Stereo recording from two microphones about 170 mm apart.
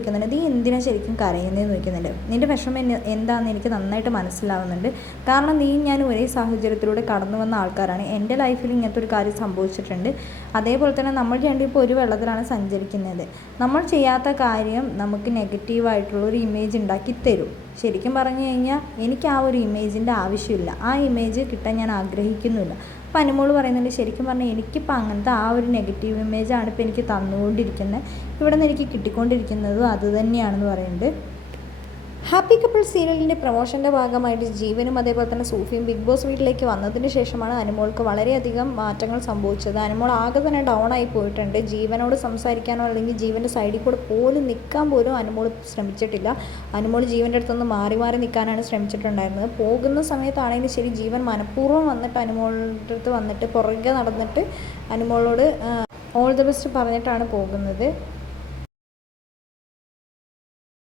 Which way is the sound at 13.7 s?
15° left (ahead or behind).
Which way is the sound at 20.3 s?
15° left (ahead or behind).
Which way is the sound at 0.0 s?
15° left (ahead or behind).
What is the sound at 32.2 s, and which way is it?
A woman's voice, 25° left (ahead or behind).